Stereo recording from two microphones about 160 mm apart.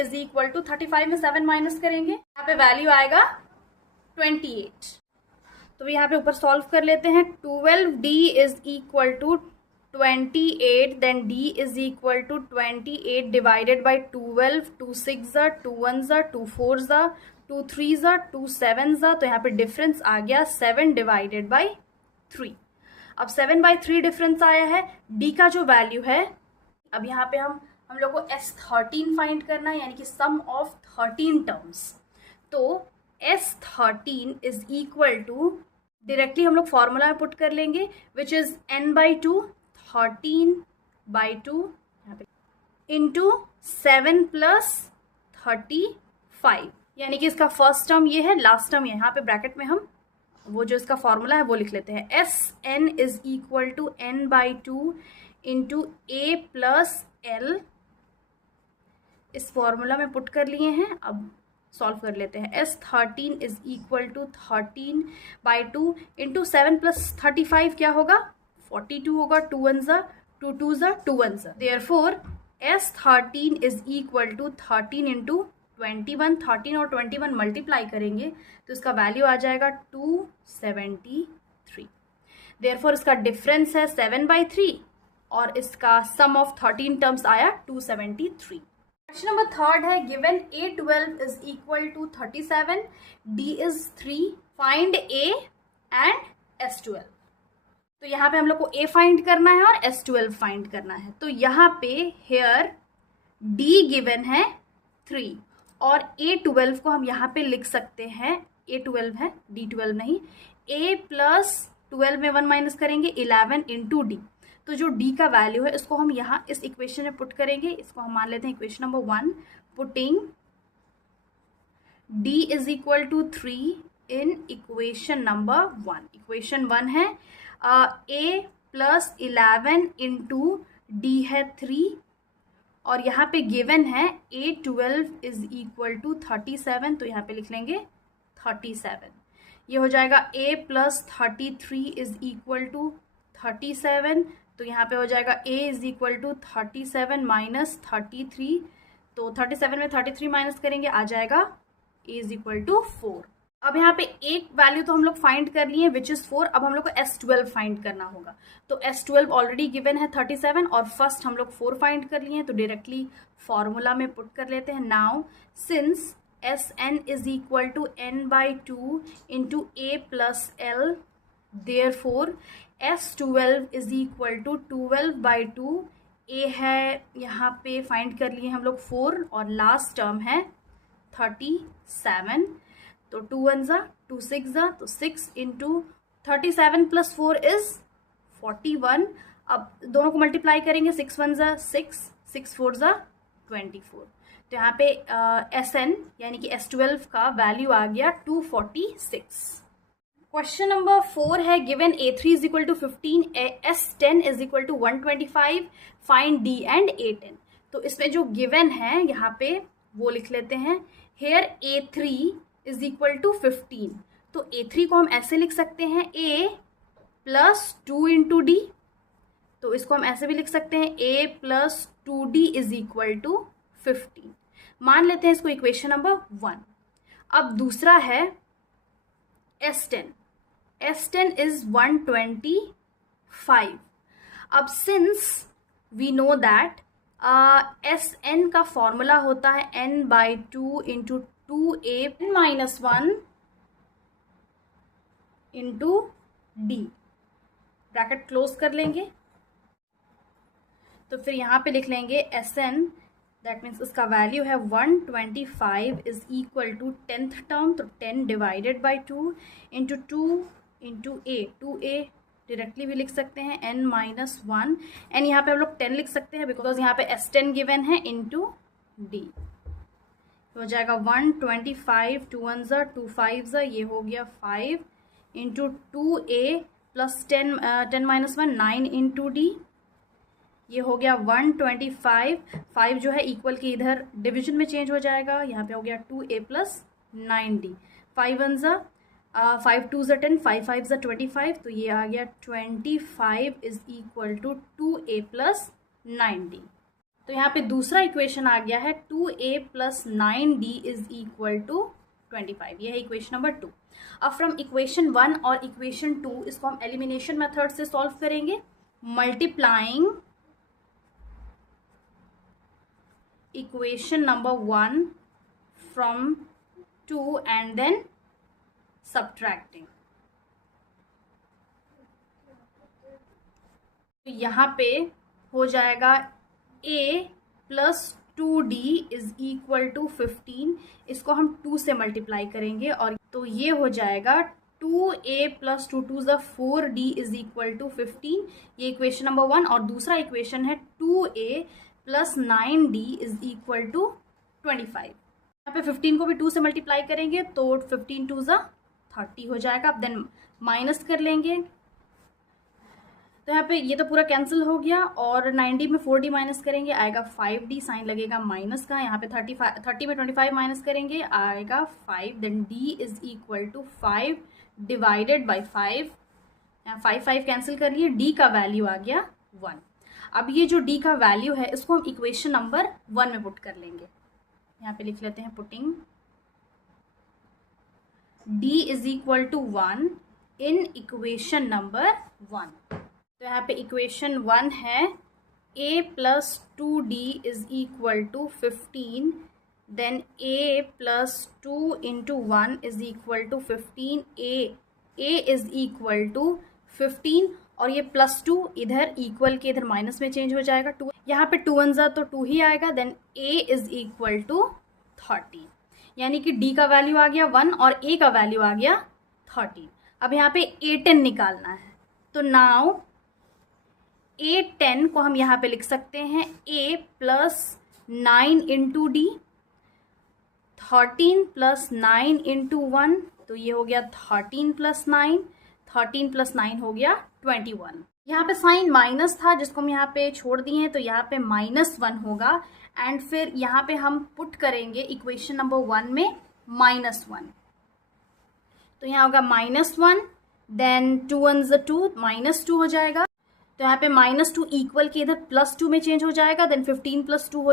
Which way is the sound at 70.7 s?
70° left (ahead or behind).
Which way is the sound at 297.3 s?
35° left (ahead or behind).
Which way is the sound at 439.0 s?
45° left (ahead or behind).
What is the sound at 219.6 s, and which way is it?
A woman's voice, 70° left (ahead or behind).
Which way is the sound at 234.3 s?
60° left (ahead or behind).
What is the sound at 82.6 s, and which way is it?
A woman's voice, 50° left (ahead or behind).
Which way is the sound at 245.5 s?
40° left (ahead or behind).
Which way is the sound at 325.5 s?
45° left (ahead or behind).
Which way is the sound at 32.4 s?
70° left (ahead or behind).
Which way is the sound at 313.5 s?
45° left (ahead or behind).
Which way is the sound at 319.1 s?
45° left (ahead or behind).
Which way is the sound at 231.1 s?
70° left (ahead or behind).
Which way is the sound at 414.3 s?
50° left (ahead or behind).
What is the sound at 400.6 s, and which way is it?
A woman's voice, 55° left (ahead or behind).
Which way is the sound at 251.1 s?
50° left (ahead or behind).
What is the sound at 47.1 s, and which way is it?
A woman's voice, 50° left (ahead or behind).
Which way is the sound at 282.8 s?
50° left (ahead or behind).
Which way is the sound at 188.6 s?
50° left (ahead or behind).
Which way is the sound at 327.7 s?
45° left (ahead or behind).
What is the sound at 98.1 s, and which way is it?
A woman's voice, 30° left (ahead or behind).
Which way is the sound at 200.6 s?
30° left (ahead or behind).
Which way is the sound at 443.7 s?
35° left (ahead or behind).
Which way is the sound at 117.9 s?
55° left (ahead or behind).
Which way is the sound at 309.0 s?
45° left (ahead or behind).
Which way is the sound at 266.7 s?
40° left (ahead or behind).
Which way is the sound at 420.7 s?
50° left (ahead or behind).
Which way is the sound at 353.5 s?
35° left (ahead or behind).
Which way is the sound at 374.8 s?
35° left (ahead or behind).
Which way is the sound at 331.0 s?
45° left (ahead or behind).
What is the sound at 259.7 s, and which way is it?
A woman's voice, 60° left (ahead or behind).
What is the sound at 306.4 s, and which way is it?
A woman's voice, 25° left (ahead or behind).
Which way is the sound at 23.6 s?
55° left (ahead or behind).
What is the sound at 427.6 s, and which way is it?
A woman's voice, 30° left (ahead or behind).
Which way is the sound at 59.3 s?
70° left (ahead or behind).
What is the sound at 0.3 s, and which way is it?
A woman's voice, 35° left (ahead or behind).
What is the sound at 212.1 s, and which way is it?
A woman's voice, 70° left (ahead or behind).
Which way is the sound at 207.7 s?
60° left (ahead or behind).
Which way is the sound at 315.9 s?
45° left (ahead or behind).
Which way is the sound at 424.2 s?
50° left (ahead or behind).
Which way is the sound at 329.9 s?
45° left (ahead or behind).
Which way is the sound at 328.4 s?
45° left (ahead or behind).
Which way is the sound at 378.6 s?
45° left (ahead or behind).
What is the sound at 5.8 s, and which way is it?
A woman's voice, 40° left (ahead or behind).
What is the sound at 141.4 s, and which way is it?
A woman's voice, 55° left (ahead or behind).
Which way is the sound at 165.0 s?
55° left (ahead or behind).